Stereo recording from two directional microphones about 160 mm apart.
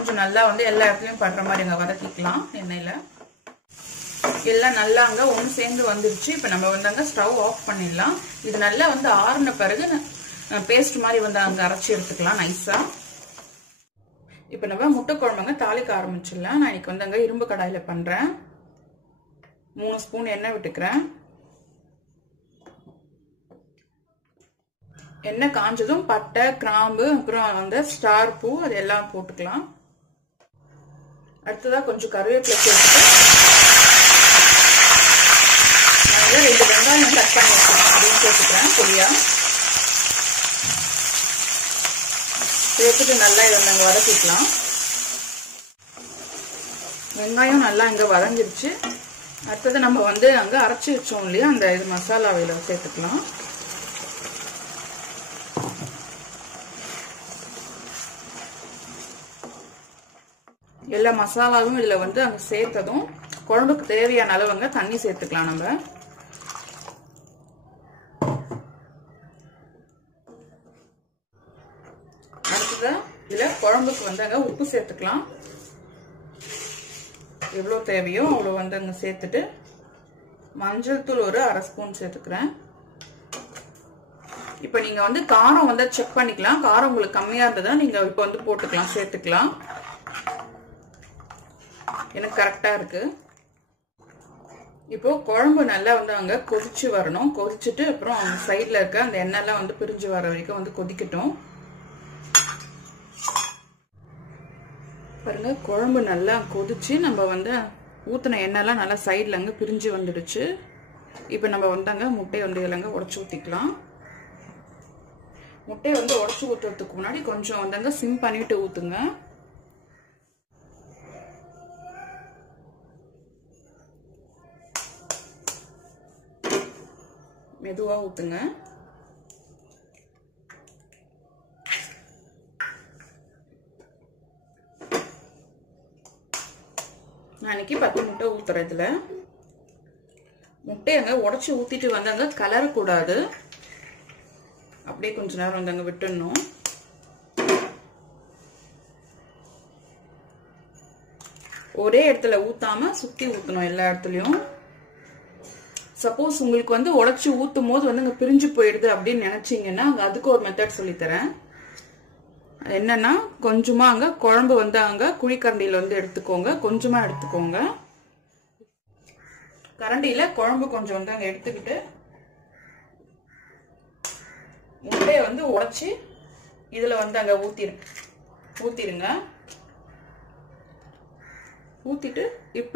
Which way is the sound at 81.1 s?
90° left.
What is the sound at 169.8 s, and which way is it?
Speech, 90° left.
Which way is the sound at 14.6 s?
90° left.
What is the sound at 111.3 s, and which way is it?
Speech, 90° left.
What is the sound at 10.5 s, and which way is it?
A woman's voice, 90° left.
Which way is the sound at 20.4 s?
80° left.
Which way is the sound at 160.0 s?
40° left (ahead or behind).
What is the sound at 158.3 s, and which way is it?
Speech, 70° left (ahead or behind).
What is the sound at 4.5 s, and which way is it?
A woman's voice, 90° left.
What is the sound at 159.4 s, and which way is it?
A woman's voice, 50° left (ahead or behind).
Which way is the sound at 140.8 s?
90° left.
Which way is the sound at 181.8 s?
90° left.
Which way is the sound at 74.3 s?
90° left.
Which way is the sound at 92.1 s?
90° left.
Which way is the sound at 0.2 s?
90° left.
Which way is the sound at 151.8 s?
90° left.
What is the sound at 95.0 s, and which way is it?
Speech, 90° left.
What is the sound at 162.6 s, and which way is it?
Speech, 90° left.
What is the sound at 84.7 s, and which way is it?
A woman's voice, 90° left.